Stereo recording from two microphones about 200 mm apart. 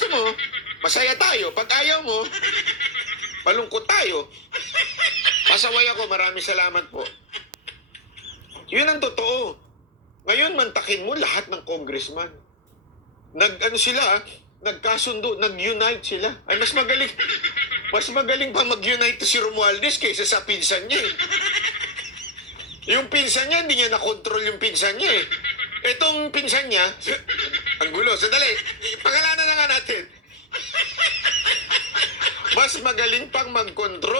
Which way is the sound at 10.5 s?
35° left (ahead or behind).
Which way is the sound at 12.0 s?
55° left (ahead or behind).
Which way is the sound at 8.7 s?
35° left (ahead or behind).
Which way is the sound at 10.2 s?
55° left (ahead or behind).